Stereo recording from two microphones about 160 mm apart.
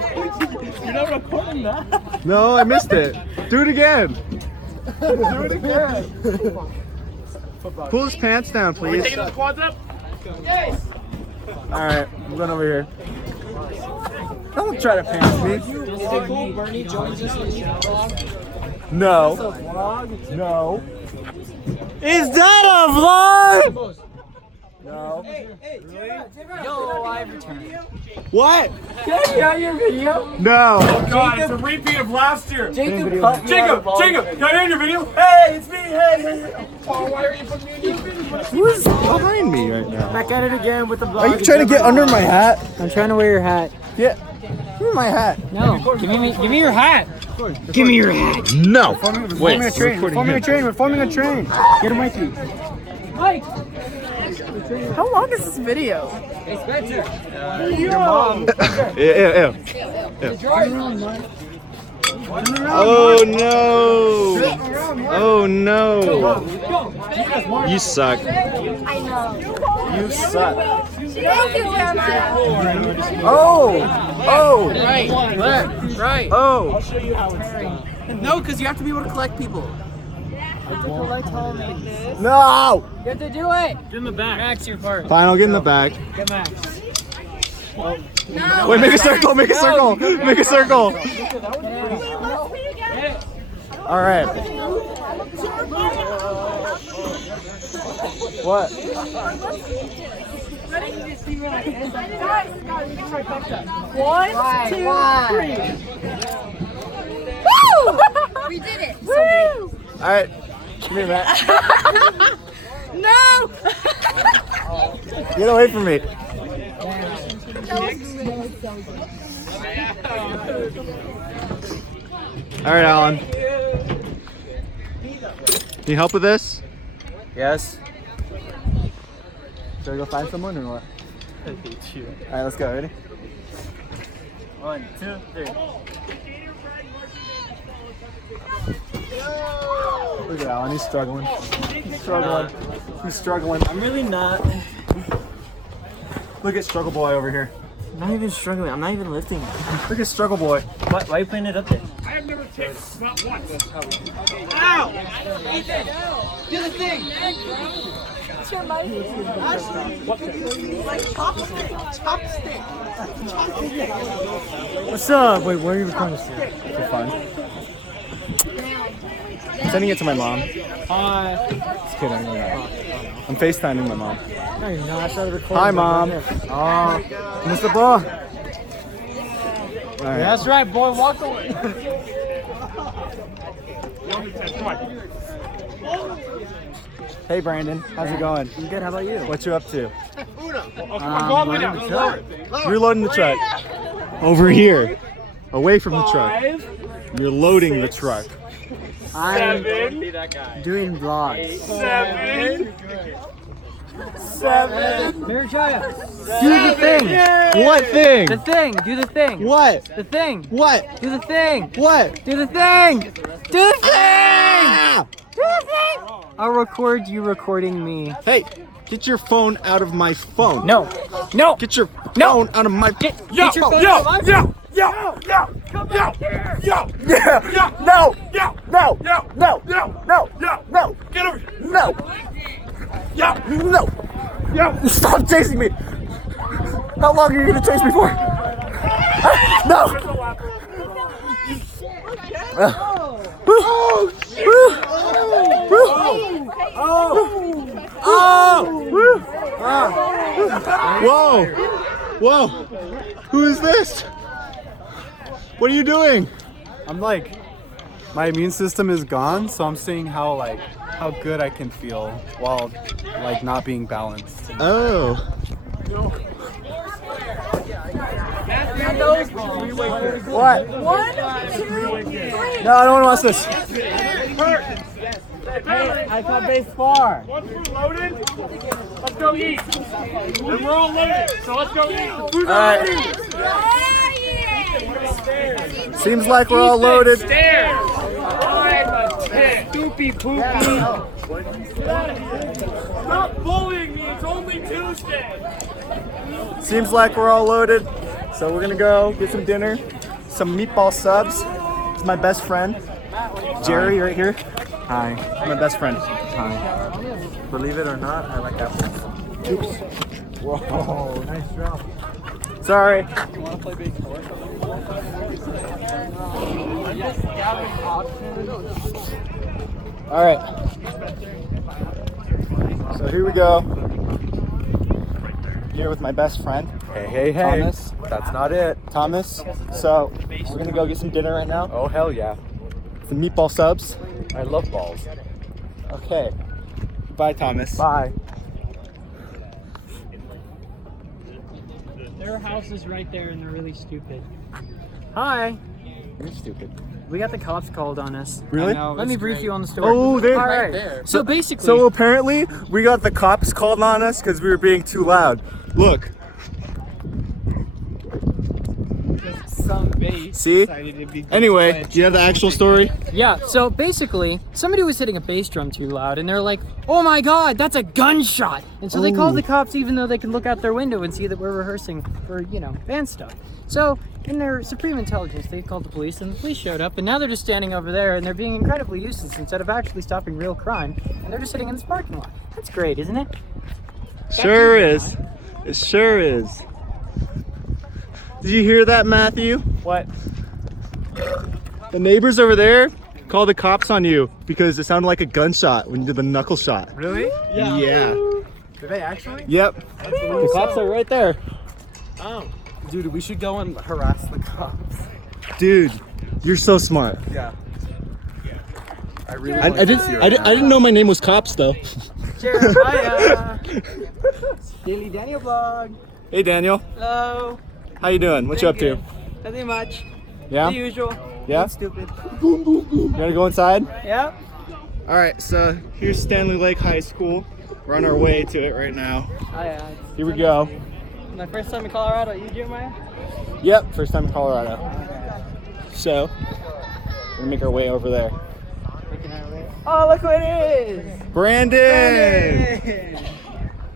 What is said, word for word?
You're not recording that? No, I missed it. Do it again. Do it again. Pull his pants down, please. Are we taking the quads up? Yes. All right, run over here. Don't try to pants me. Is it cool Bernie joins us in the vlog? No. No. Is that a vlog? No. Hey, hey, really? Yo, I returned. What? Can I get out your video? No. Oh god, Jacob, it's a repeat of last year. Jacob, Jacob, Jacob, Jacob, can I get in your video? Hey, it's me. Hey, hey, hey. Oh, why are you putting me in your video? Who's behind me right now? Back at it again with the vlog. Are you trying to get under my hat? I'm trying to wear your hat. Yeah. Give me my hat. No. Give me, give me your hat. Give me your hat. No. We're forming a train. We're forming a train. We're forming a train. Get a Mikey. Mike. How long is this video? Hey Spencer. Uh, your mom. Yeah, yeah, yeah. Oh no. Oh no. You suck. I know. You suck. Thank you, Grandma. Oh. Oh. Right. Right. Right. Oh. I'll show you how it's done. No, because you have to be able to collect people. You have to collect homies. No! You have to do it! Get in the back. Max, your part. Fine, I'll get in the back. Get Max. Oh. No. Wait, make a circle, make a circle, no. make a circle. Alright. What? One, two, three. Woo! We did it. Woo! Alright. Come here, Matt. No! Get away from me. Alright, Alan. Need help with this? Yes. Should I go find someone or what? I hate you. Alright, let's go. Ready? One, two, three. Look at Alan, he's struggling. He's struggling. He's struggling. I'm really not. Look at Struggle Boy over here. I'm not even struggling. I'm not even lifting. Look at Struggle Boy. Why, why are you putting it up there? I have never taken not once. Ow! Ethan! Do the thing! What's your mic? What's it? It's like chopstick. Chopstick. Chopstick. What's up? Wait, where are you recording this to? For fun. I'm sending it to my mom. Hi. Just kidding. I'm FaceTiming my mom. No, you're not. I started recording. Hi, Mom. Oh, Mister Ball. Right. That's right, boy. Walk away. Hey, Brandon. How's it going? I'm good. How about you? What you up to? Um, loading the truck. You're loading the truck. Over here. Away from the truck. You're loading the truck. I'm doing vlogs. Seven. Seven. Marichaya. Do the thing. Yay. What thing? The thing. Do the thing. What? The thing. What? Do the thing. What? Do the thing. Do the thing. Ah! Do the thing. I'll record you recording me. Hey, get your phone out of my phone. No. No. Get your no. phone out of my get, yo, get your phone yo, out of my phone. Yo, yo, yo, come back here. Yo, yeah, yo, no, yo, no, yo, no, yo, no, yo, no, get over here. No. Yo, no. Yo, stop chasing me. How long are you gonna chase me for? No. Oh, shit! Oh! Oh! Whoa! Whoa! Who is this? What are you doing? I'm like, my immune system is gone, so I'm seeing how like how good I can feel while like not being balanced. Oh. What? One, two, three. No, I don't want to watch this. Hey, I thought base far. Once we're loaded, let's go eat. And we're all loaded, so let's go eat. All right. Seems like we're all loaded. Stairs. I'm a tit. Doopy poopy. Stop bullying me. It's only Tuesday. Seems like we're all loaded. So we're gonna go get some dinner, some meatball subs. It's my best friend, Jerry, right here. Hi. My best friend. Hi. Believe it or not, I like apples. Oops. Whoa, nice drop. Sorry. You wanna play baseball? All right. So here we go. Here with my best friend. Hey, hey, hey. Thomas. That's not it. Thomas. So we're gonna go get some dinner right now. Oh, hell yeah. Some meatball subs. I love balls. Okay. Bye, Thomas. Bye. Their house is right there and they're really stupid. Hi. You're stupid. We got the cops called on us. Really? Know, Let me brief great. you on the story. Oh, they're right, right there. So, so basically... So apparently, we got the cops called on us because we were being too loud. Look. Some base See? To be anyway, do you have the actual story? Yeah, so basically, somebody was hitting a bass drum too loud, and they're like, oh my god, that's a gunshot! And so Ooh. they called the cops even though they could look out their window and see that we're rehearsing for, you know, band stuff. So, in their supreme intelligence, they called the police, and the police showed up, and now they're just standing over there, and they're being incredibly useless instead of actually stopping real crime, and they're just sitting in this parking lot. That's great, isn't it? Sure is. It sure is. Did you hear that, Matthew? What? The neighbors over there called the cops on you because it sounded like a gunshot when you did the knuckle shot. Really? Yeah. Yeah. Did they actually? Yep. The cops are right there. Oh. Dude, we should go and harass the cops. Dude, you're so smart. Yeah. I really I, I, didn't, I, didn't, I didn't know my name was Cops, though. Jeremiah. Daily Daniel vlog. Hey, Daniel. Hello. How you doing? What you up to? Nothing much. Yeah? The usual. Yeah? Stupid. You gonna go inside? Yeah. Alright, so here's Stanley Lake High School. We're on our way to it right now. Oh yeah. Here we go. My first time in Colorado. You, Jeremiah? Yep, first time in Colorado. So, we're gonna make our way over there. Making our way. Oh, look who it is! Brandon! Brandon!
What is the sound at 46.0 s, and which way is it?
Speech, 35° right (ahead or behind).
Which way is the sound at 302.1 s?
5° left (ahead or behind).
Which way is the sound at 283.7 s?
70° right (ahead or behind).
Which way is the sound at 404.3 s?
15° right (ahead or behind).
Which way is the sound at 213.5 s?
45° right (ahead or behind).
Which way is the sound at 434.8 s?
30° left (ahead or behind).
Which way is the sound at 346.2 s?
35° left (ahead or behind).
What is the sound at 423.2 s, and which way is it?
Speech, 35° right (ahead or behind).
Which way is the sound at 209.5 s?
25° right (ahead or behind).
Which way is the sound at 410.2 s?
35° right (ahead or behind).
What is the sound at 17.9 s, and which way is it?
Speech, 75° right (ahead or behind).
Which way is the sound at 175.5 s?
Centre (ahead or behind).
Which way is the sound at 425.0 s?
80° right.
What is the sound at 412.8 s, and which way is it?
Speech, centre (ahead or behind).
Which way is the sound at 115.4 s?
10° left (ahead or behind).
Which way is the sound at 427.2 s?
70° left (ahead or behind).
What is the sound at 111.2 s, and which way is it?
Speech, 70° right (ahead or behind).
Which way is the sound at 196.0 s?
45° right (ahead or behind).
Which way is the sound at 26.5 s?
Centre (ahead or behind).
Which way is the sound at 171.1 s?
40° right (ahead or behind).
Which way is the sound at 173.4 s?
5° right (ahead or behind).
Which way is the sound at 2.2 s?
15° right (ahead or behind).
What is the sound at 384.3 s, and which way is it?
Speech, 10° right (ahead or behind).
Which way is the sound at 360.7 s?
50° left (ahead or behind).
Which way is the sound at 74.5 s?
30° left (ahead or behind).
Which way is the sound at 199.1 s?
10° right (ahead or behind).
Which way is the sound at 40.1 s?
20° right (ahead or behind).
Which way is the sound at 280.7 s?
60° left (ahead or behind).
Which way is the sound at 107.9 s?
10° left (ahead or behind).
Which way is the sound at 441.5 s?
55° right (ahead or behind).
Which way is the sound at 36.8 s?
10° left (ahead or behind).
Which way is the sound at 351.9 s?
20° right (ahead or behind).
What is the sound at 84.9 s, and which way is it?
Speech, 25° right (ahead or behind).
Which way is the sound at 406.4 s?
20° right (ahead or behind).